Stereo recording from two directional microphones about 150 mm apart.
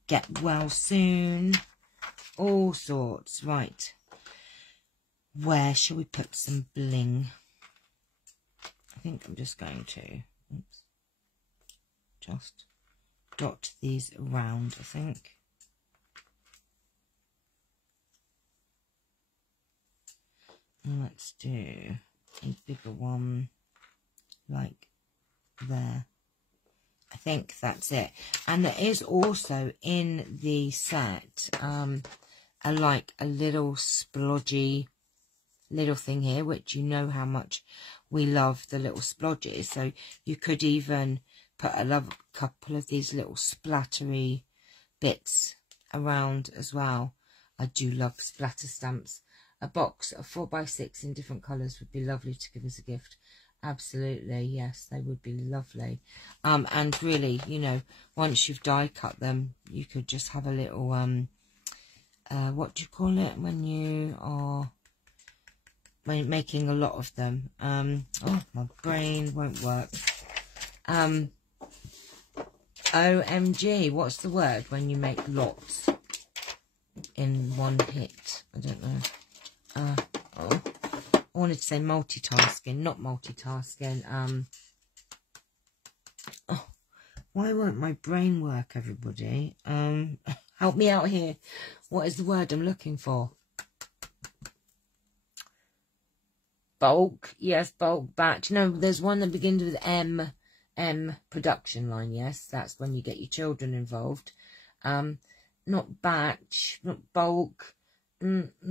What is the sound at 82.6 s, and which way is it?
Speech, 45° left (ahead or behind).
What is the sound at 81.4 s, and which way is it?
Speech, 90° left.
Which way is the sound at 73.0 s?
90° left.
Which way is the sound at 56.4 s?
40° left (ahead or behind).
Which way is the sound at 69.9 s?
45° left (ahead or behind).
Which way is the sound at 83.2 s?
20° left (ahead or behind).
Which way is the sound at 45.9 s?
40° left (ahead or behind).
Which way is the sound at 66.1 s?
50° left (ahead or behind).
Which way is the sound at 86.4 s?
55° left (ahead or behind).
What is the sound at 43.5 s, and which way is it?
Speech, 35° left (ahead or behind).